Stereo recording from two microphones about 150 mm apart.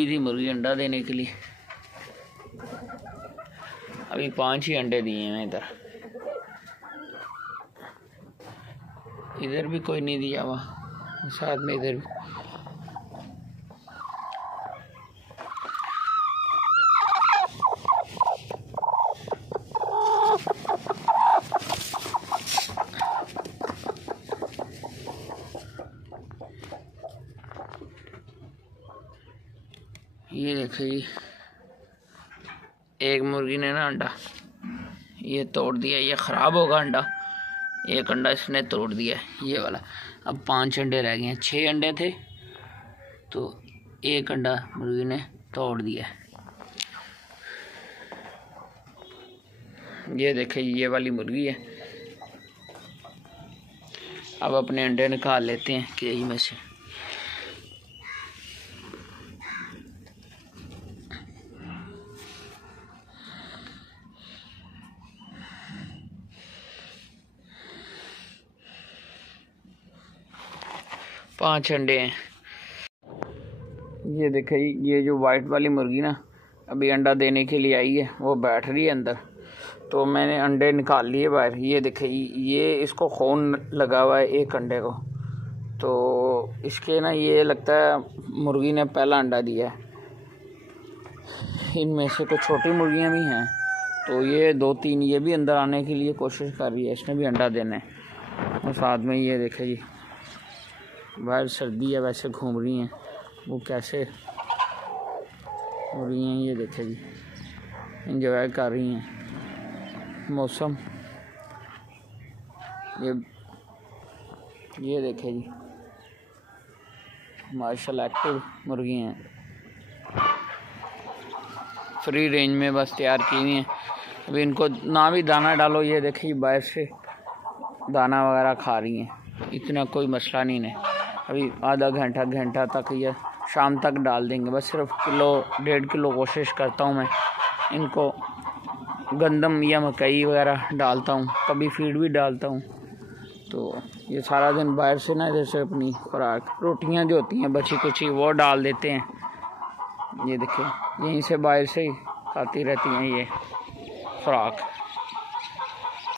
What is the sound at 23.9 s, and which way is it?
Chicken, 30° right (ahead or behind).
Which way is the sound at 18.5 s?
40° right (ahead or behind).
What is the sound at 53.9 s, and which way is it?
Speech, 10° right (ahead or behind).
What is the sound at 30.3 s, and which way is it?
Speech, 15° right (ahead or behind).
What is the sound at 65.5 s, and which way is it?
Snort, 20° right (ahead or behind).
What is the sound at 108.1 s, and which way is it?
Speech, 15° right (ahead or behind).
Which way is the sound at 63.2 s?
30° right (ahead or behind).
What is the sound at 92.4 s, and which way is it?
Speech, 20° right (ahead or behind).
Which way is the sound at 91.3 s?
25° right (ahead or behind).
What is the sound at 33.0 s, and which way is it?
Speech, centre (ahead or behind).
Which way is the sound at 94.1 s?
10° right (ahead or behind).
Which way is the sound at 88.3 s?
35° right (ahead or behind).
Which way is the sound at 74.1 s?
20° right (ahead or behind).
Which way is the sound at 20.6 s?
5° left (ahead or behind).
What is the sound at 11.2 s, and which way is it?
Speech, 30° right (ahead or behind).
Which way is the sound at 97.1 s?
20° right (ahead or behind).